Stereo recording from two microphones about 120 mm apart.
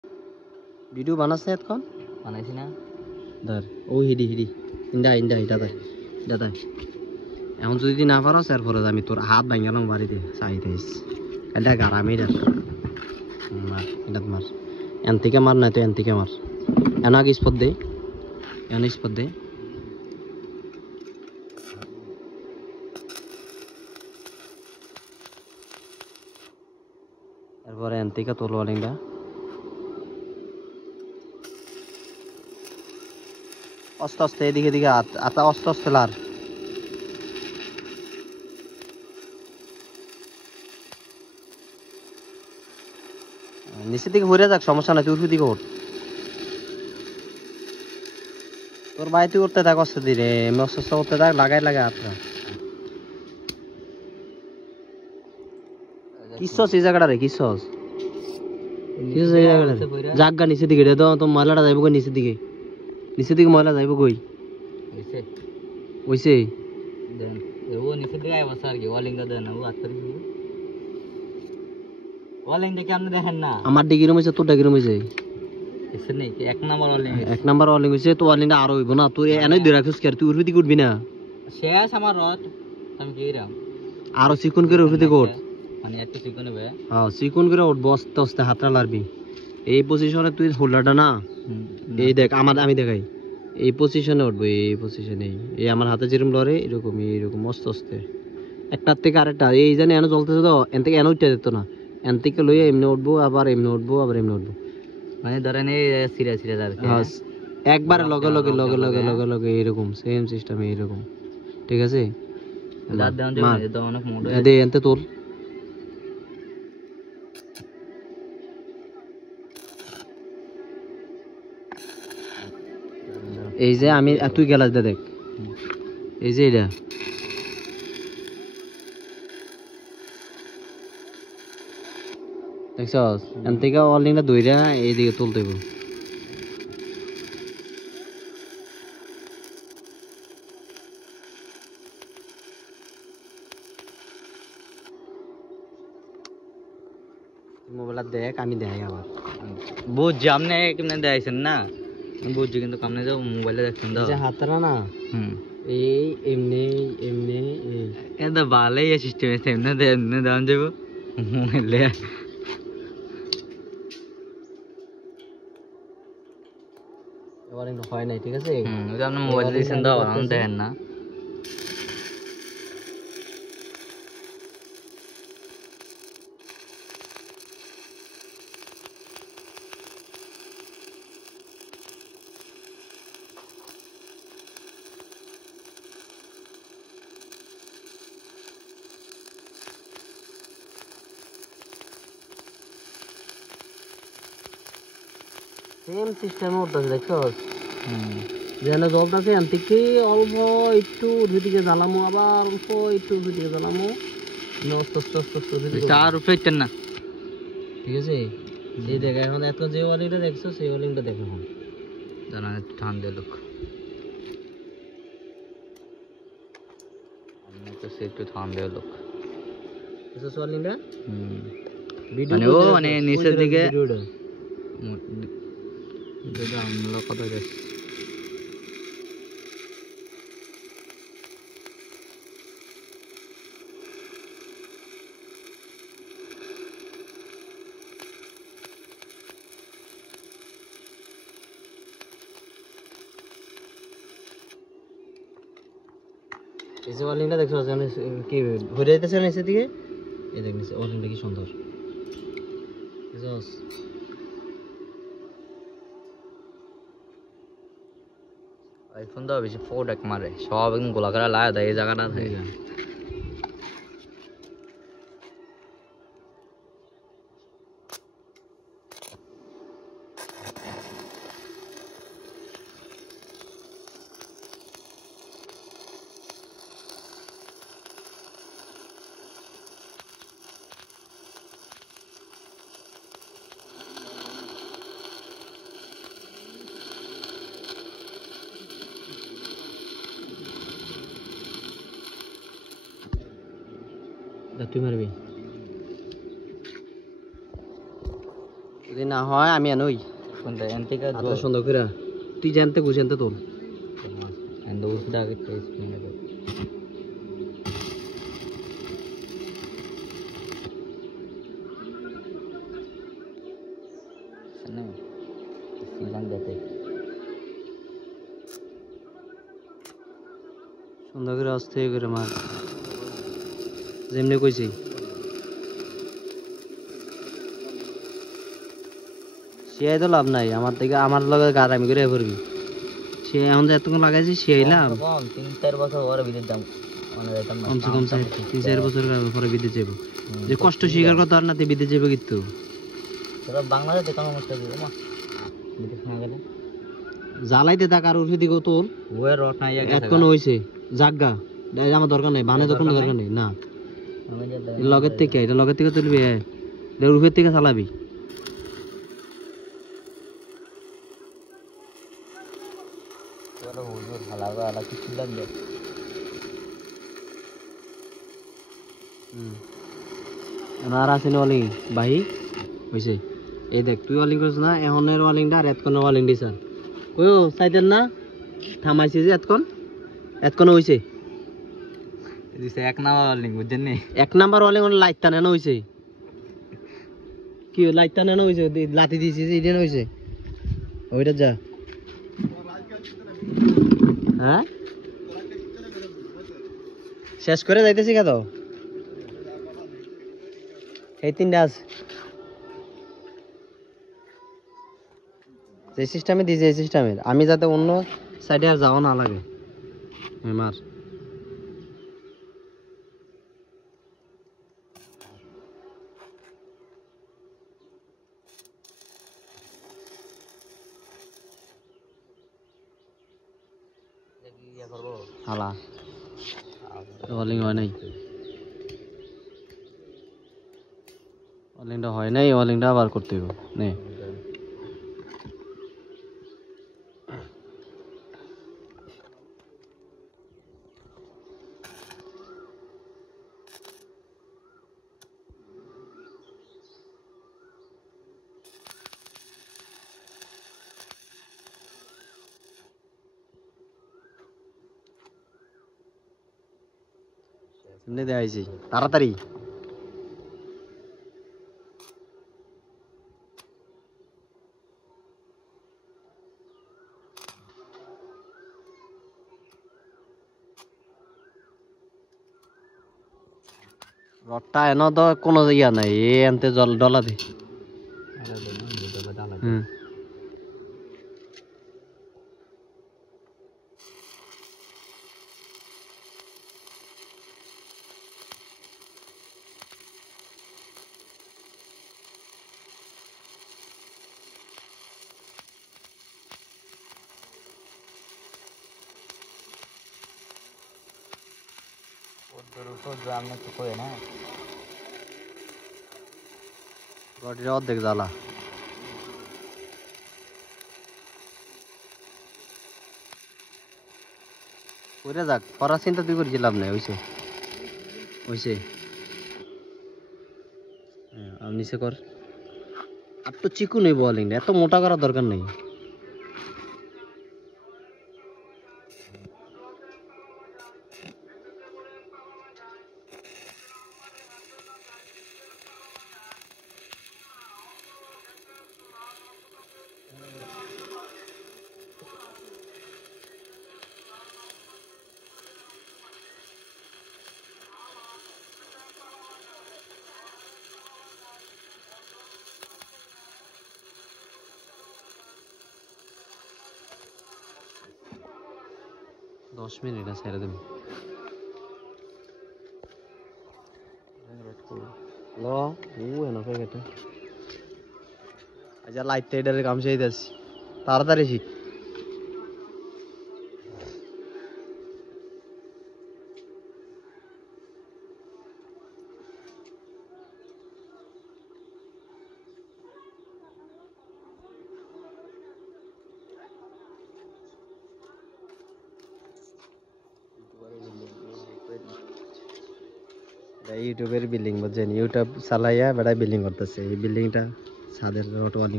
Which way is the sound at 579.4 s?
5° left (ahead or behind).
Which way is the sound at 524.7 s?
5° left (ahead or behind).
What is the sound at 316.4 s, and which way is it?
Music, 10° left (ahead or behind).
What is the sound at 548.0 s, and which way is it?
Boat, 10° left (ahead or behind).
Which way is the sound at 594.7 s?
5° left (ahead or behind).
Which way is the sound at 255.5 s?
5° left (ahead or behind).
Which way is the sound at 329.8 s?
10° left (ahead or behind).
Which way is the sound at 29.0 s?
5° right (ahead or behind).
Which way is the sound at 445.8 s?
5° left (ahead or behind).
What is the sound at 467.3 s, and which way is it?
Camera, 10° left (ahead or behind).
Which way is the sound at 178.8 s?
10° left (ahead or behind).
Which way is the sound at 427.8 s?
5° left (ahead or behind).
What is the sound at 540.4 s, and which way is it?
Music, 10° left (ahead or behind).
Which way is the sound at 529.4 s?
5° left (ahead or behind).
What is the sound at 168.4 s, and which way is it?
Speech, 5° left (ahead or behind).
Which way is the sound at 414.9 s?
10° left (ahead or behind).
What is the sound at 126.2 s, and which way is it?
Speech, 5° left (ahead or behind).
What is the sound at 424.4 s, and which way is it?
Bee, 10° left (ahead or behind).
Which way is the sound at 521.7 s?
5° left (ahead or behind).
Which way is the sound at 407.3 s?
5° left (ahead or behind).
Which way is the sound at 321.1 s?
10° left (ahead or behind).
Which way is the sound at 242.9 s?
10° left (ahead or behind).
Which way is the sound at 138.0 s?
10° left (ahead or behind).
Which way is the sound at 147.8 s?
5° left (ahead or behind).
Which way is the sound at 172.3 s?
10° left (ahead or behind).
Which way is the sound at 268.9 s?
10° left (ahead or behind).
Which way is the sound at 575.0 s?
5° left (ahead or behind).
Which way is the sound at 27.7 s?
15° left (ahead or behind).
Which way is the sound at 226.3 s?
10° left (ahead or behind).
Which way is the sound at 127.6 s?
10° left (ahead or behind).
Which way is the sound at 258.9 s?
5° left (ahead or behind).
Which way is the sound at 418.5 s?
10° left (ahead or behind).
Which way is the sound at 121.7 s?
10° left (ahead or behind).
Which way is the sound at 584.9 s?
5° left (ahead or behind).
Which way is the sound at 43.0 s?
10° left (ahead or behind).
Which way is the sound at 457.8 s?
5° left (ahead or behind).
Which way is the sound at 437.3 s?
5° left (ahead or behind).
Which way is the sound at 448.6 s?
10° left (ahead or behind).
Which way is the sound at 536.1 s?
10° left (ahead or behind).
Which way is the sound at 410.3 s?
Centre (ahead or behind).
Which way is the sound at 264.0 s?
10° left (ahead or behind).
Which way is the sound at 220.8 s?
5° left (ahead or behind).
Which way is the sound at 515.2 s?
5° left (ahead or behind).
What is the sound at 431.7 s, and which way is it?
Speech, centre (ahead or behind).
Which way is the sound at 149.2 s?
10° left (ahead or behind).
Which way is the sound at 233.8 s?
10° left (ahead or behind).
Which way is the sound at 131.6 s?
10° left (ahead or behind).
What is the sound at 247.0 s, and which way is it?
A man's voice, 5° left (ahead or behind).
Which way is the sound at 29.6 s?
25° right (ahead or behind).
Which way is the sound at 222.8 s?
5° left (ahead or behind).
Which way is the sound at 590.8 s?
5° left (ahead or behind).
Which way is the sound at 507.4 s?
10° left (ahead or behind).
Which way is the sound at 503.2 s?
10° left (ahead or behind).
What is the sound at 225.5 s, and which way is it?
Bee, 90° left.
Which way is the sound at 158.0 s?
5° left (ahead or behind).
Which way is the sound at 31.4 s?
10° left (ahead or behind).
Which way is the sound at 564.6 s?
5° left (ahead or behind).